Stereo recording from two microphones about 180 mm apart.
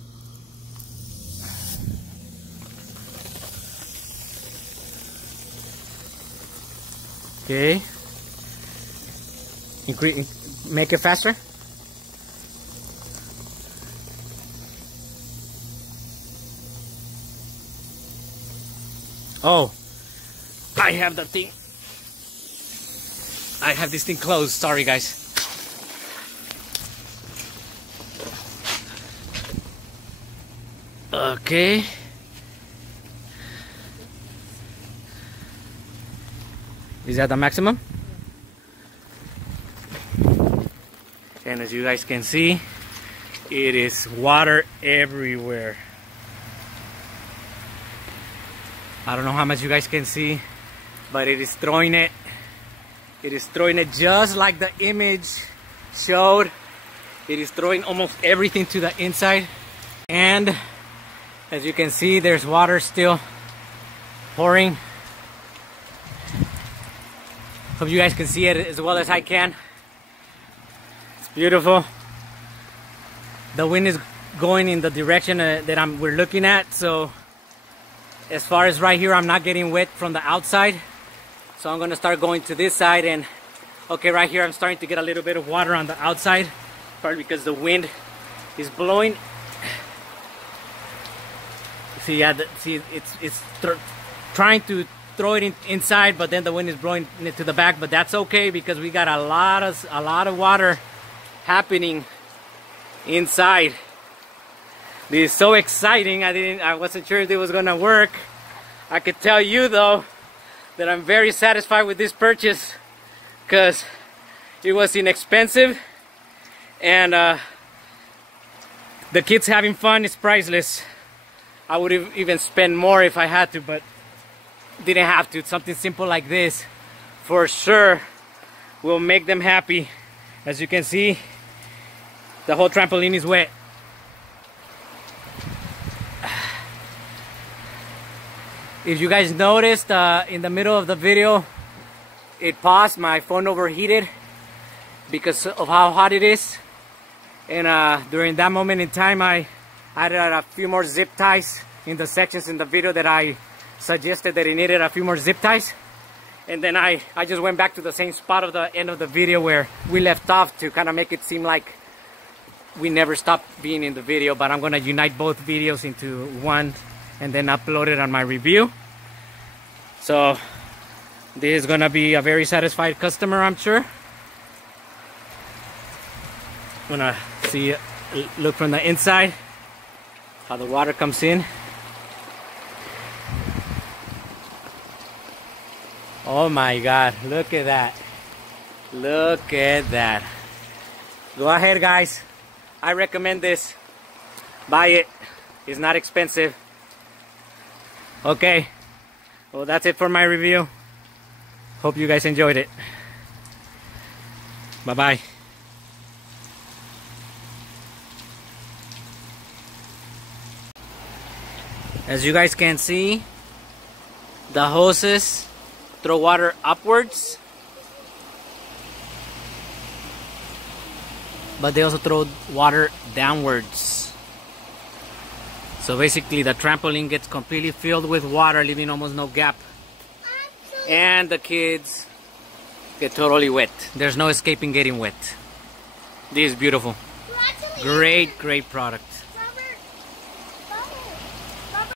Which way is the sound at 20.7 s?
5° left (ahead or behind).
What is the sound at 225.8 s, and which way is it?
Speech, 10° right (ahead or behind).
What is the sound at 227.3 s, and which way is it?
Speech, 10° left (ahead or behind).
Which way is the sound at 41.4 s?
10° right (ahead or behind).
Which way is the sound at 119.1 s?
Centre (ahead or behind).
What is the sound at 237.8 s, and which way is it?
Speech, 10° left (ahead or behind).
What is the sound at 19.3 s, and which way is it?
Speech, 20° right (ahead or behind).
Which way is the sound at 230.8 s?
10° left (ahead or behind).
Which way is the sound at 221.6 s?
15° left (ahead or behind).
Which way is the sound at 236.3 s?
5° right (ahead or behind).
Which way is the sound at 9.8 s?
20° right (ahead or behind).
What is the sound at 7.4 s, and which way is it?
Speech, 15° right (ahead or behind).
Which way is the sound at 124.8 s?
5° right (ahead or behind).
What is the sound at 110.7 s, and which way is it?
Speech, centre (ahead or behind).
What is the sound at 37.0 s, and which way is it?
Speech, centre (ahead or behind).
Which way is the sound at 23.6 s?
5° left (ahead or behind).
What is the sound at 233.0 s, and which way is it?
Speech, 10° left (ahead or behind).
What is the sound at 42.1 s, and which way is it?
Speech, 10° right (ahead or behind).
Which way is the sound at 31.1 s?
Centre (ahead or behind).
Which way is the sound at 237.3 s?
35° left (ahead or behind).